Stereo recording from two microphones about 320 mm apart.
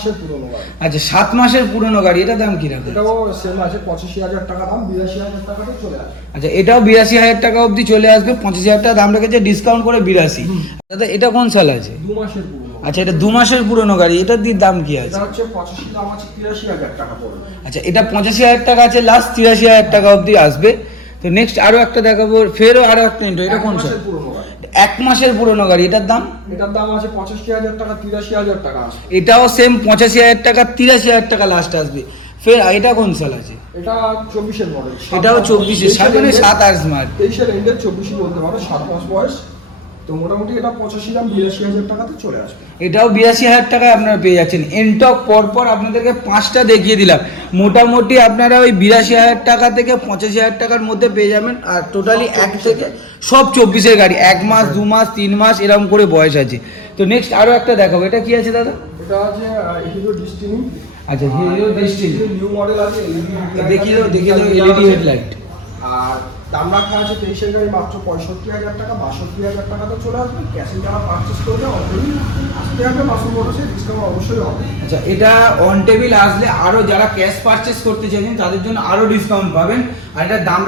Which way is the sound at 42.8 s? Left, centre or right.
Left.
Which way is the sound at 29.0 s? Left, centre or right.
Left.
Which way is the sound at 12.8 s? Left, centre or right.
Left.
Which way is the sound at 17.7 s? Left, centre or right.
Left.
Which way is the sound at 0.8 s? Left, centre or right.
Left.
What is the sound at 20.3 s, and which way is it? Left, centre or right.
A man's voice, left.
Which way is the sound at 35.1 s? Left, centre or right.
Left.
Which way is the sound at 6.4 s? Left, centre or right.
Left.